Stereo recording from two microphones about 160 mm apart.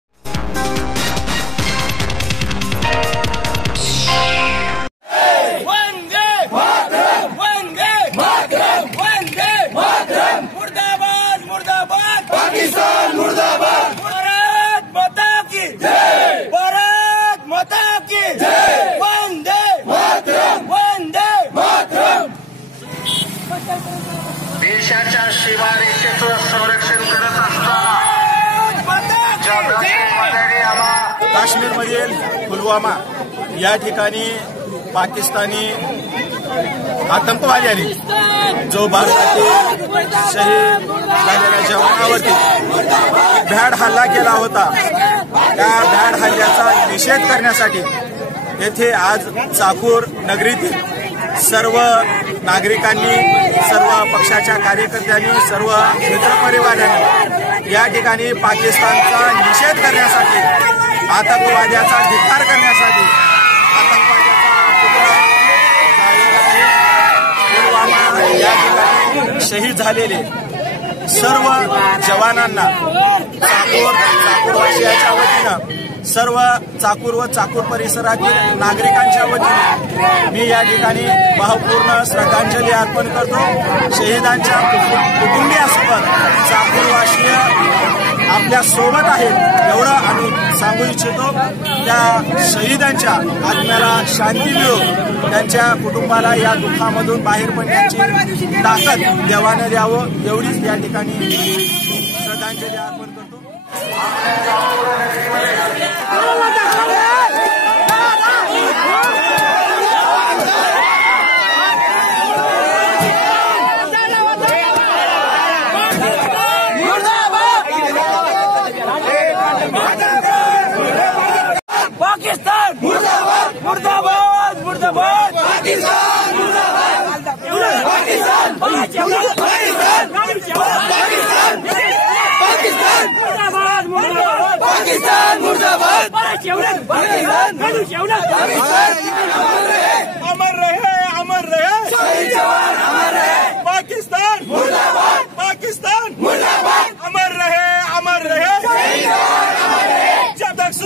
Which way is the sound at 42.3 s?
40° right (ahead or behind).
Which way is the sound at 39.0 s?
40° right (ahead or behind).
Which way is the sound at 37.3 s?
10° left (ahead or behind).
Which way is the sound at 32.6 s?
5° left (ahead or behind).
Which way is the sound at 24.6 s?
30° left (ahead or behind).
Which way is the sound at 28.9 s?
25° left (ahead or behind).